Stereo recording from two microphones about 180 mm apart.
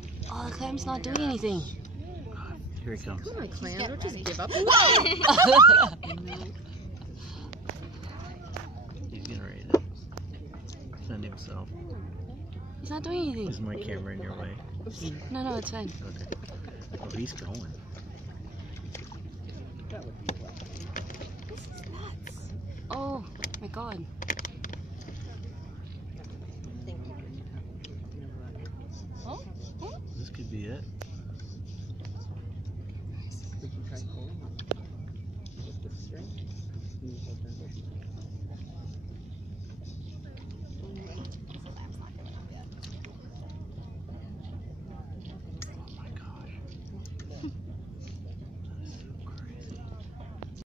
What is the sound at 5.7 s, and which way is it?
Speech, 5° right (ahead or behind).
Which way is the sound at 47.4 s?
30° left (ahead or behind).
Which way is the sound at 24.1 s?
45° left (ahead or behind).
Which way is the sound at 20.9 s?
45° left (ahead or behind).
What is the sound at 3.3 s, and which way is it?
Speech, 25° right (ahead or behind).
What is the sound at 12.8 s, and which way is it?
Speech, 5° right (ahead or behind).